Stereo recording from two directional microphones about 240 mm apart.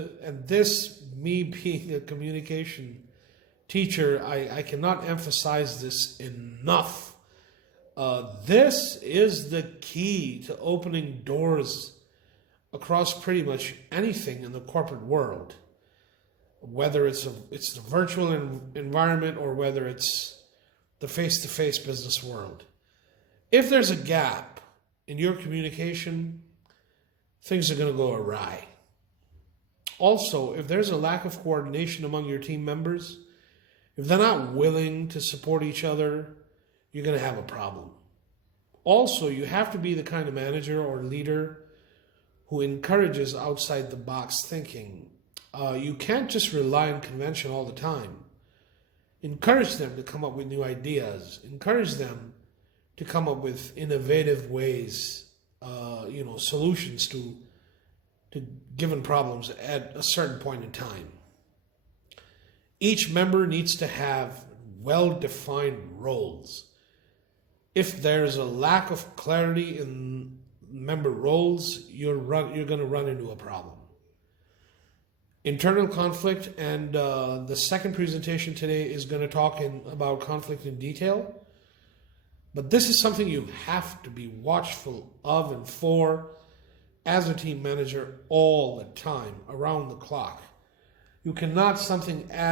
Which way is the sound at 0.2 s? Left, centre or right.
Right.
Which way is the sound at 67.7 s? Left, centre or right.
Right.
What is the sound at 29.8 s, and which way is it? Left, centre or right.
Speech, right.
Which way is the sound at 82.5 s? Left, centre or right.
Right.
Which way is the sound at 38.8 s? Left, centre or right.
Right.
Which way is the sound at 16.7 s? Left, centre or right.
Right.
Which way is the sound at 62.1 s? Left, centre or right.
Right.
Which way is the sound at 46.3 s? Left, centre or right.
Right.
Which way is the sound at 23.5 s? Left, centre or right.
Right.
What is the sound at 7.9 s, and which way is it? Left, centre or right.
A man's voice, right.